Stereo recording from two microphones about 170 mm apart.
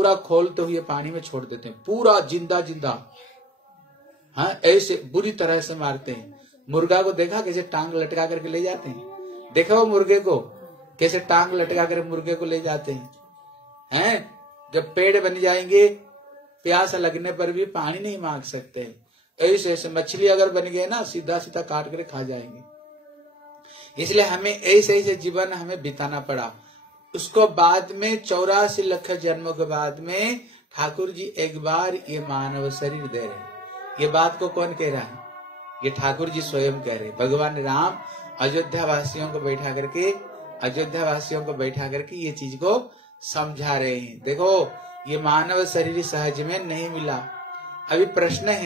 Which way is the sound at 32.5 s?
35° right (ahead or behind).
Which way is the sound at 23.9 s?
35° right (ahead or behind).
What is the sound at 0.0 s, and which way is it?
Speech, 35° right (ahead or behind).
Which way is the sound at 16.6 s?
35° right (ahead or behind).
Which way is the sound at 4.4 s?
35° right (ahead or behind).